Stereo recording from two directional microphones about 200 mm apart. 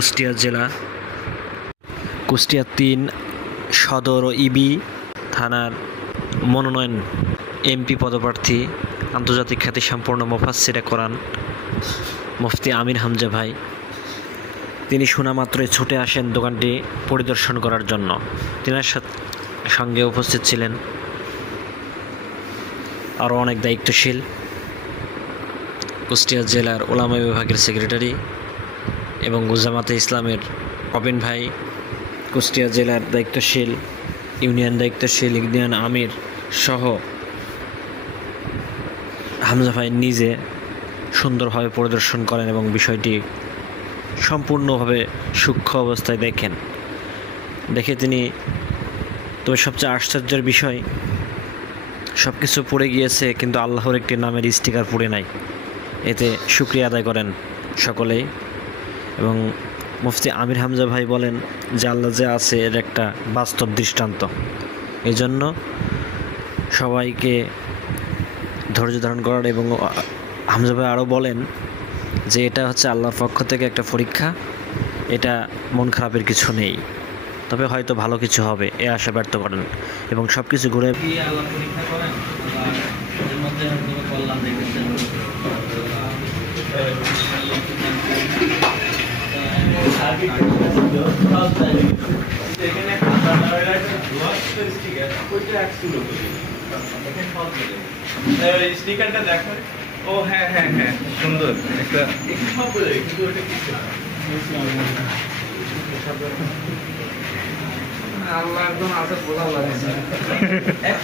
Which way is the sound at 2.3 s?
45° left (ahead or behind).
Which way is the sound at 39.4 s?
25° left (ahead or behind).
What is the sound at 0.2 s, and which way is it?
Speech, 30° left (ahead or behind).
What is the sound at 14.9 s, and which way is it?
Speech, 35° left (ahead or behind).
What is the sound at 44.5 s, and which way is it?
Speech, 30° left (ahead or behind).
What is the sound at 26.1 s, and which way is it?
Speech, 20° left (ahead or behind).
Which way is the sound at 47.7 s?
25° left (ahead or behind).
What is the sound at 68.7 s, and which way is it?
Speech, 30° left (ahead or behind).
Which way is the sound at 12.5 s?
25° left (ahead or behind).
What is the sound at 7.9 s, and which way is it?
Speech, 25° left (ahead or behind).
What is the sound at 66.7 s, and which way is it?
Speech, 30° left (ahead or behind).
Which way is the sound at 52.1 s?
25° left (ahead or behind).